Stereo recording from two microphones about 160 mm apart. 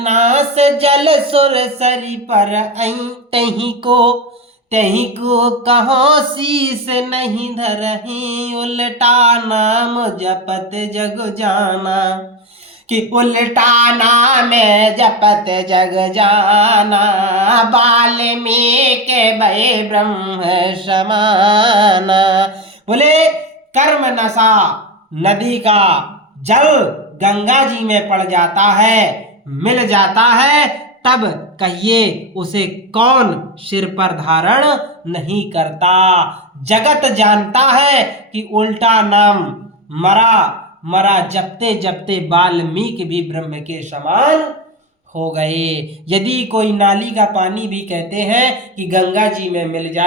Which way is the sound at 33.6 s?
35° right (ahead or behind).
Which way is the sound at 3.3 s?
35° right (ahead or behind).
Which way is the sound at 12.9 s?
45° right (ahead or behind).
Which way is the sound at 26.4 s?
50° right (ahead or behind).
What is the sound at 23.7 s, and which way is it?
A man's voice, 45° right (ahead or behind).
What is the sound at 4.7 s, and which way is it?
Mantra, 45° right (ahead or behind).